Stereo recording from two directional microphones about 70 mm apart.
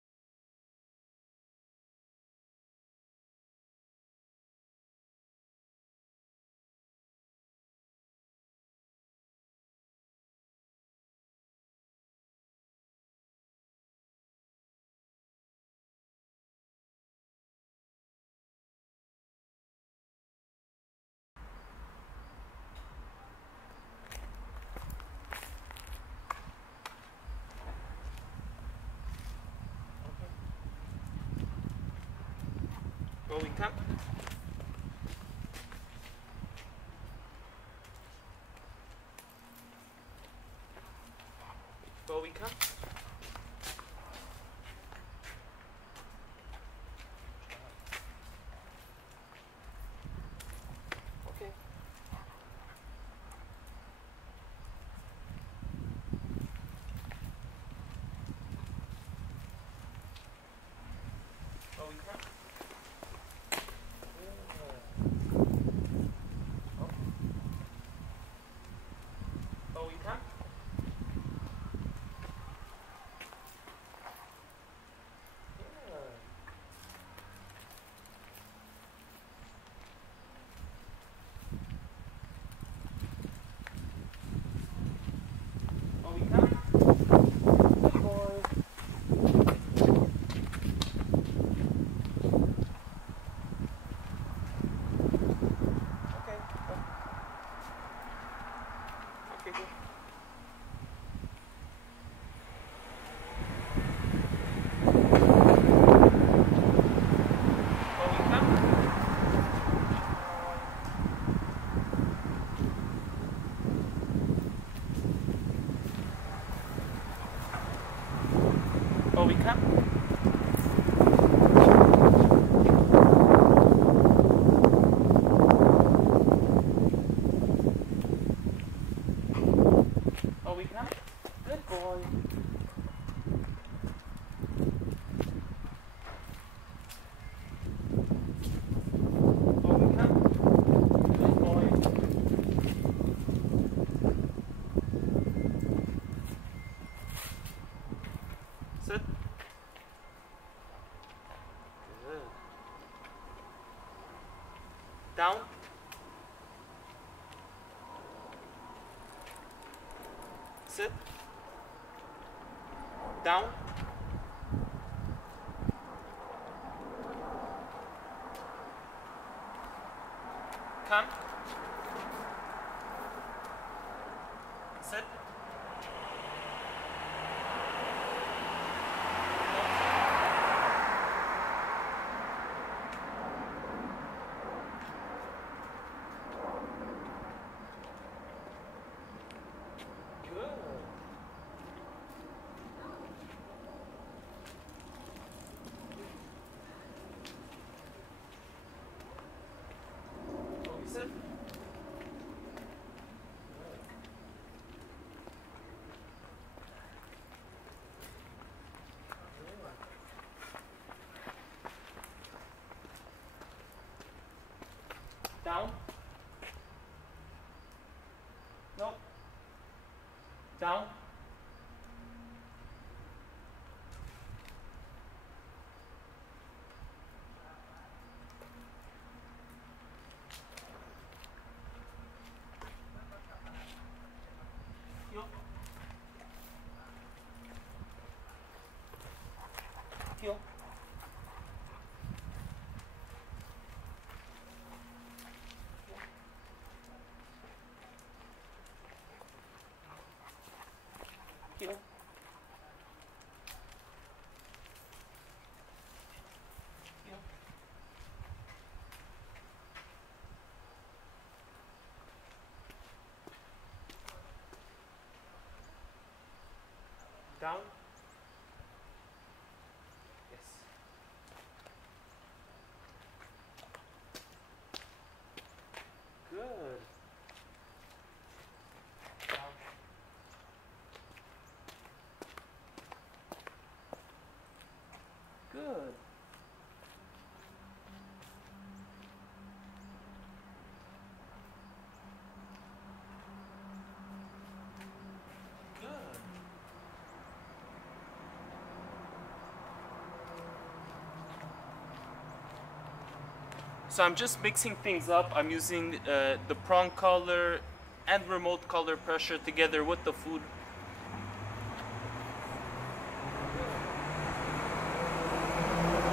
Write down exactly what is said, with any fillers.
Going cut. Going cut. Okay. Going cut. Going cut. Going cut. Good boy. Going cut. Good boy. Sit. Good. Down. Sit. Down. Come. Sit. Down. No. Down. Heel. Heel. Heel. Heel. Down. Yes. Good. Down. Good. Good. So I'm just mixing things up. I'm using uh, the prong collar and remote collar pressure together with the food.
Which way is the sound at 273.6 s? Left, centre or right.
Centre.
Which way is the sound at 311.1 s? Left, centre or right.
Left.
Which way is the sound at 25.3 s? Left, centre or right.
Left.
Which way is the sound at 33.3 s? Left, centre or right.
Centre.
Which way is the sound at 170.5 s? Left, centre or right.
Centre.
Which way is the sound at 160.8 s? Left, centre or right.
Centre.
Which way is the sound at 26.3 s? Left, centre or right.
Centre.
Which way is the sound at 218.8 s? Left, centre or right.
Right.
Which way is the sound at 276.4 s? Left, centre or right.
Centre.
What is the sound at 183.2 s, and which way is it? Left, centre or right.
Vehicle, right.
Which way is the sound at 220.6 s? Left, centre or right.
Right.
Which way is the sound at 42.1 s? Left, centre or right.
Centre.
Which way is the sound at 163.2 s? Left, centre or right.
Centre.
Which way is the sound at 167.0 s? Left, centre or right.
Centre.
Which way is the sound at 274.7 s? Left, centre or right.
Centre.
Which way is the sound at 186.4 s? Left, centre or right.
Right.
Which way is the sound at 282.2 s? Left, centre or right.
Centre.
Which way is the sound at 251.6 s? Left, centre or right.
Right.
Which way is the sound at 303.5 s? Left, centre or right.
Centre.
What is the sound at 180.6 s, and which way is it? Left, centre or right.
Vehicle, right.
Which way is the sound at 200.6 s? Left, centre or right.
Centre.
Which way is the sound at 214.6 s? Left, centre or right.
Centre.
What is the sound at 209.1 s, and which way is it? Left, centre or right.
Run, left.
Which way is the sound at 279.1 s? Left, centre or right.
Centre.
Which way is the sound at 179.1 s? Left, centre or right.
Centre.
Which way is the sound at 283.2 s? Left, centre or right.
Centre.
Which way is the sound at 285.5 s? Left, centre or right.
Right.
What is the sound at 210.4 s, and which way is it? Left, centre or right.
Walk, left.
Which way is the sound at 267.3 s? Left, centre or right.
Centre.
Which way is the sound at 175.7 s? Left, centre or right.
Left.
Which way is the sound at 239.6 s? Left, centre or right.
Right.